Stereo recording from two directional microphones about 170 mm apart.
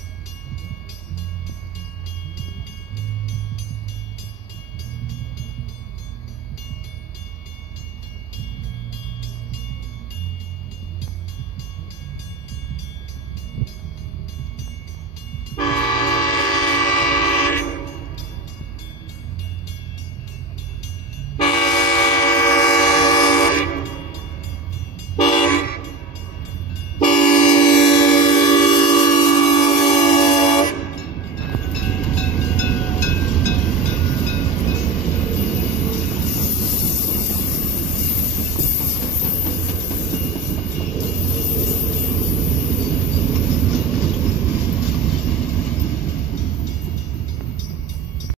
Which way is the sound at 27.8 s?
25° left (ahead or behind).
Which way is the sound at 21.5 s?
25° left (ahead or behind).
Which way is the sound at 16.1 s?
20° left (ahead or behind).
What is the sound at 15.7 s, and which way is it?
Music, 25° left (ahead or behind).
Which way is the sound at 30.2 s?
40° left (ahead or behind).